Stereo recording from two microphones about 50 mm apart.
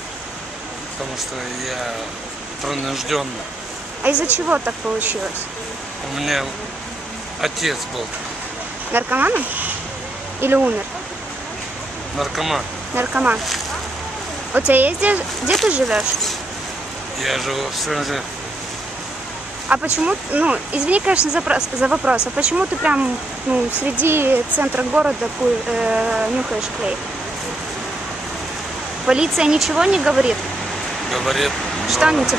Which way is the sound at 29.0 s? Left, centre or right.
Centre.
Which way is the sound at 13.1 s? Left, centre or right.
Right.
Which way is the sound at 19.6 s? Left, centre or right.
Right.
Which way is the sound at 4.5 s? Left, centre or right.
Right.